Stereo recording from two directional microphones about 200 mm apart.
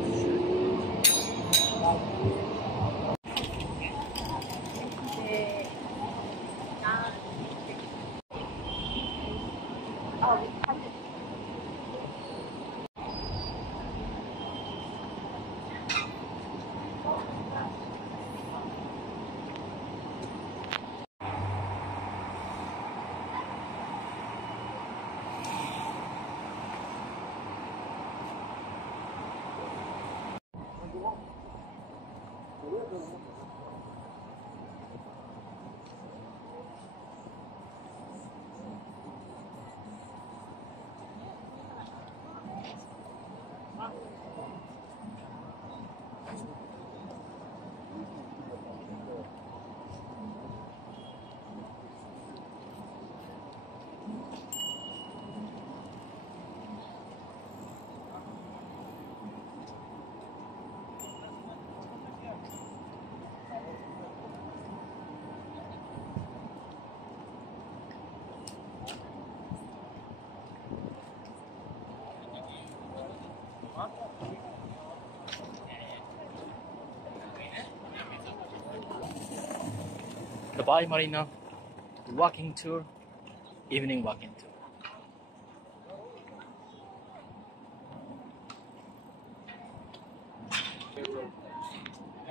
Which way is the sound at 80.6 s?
15° left (ahead or behind).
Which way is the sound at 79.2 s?
55° left (ahead or behind).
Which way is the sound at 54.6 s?
25° right (ahead or behind).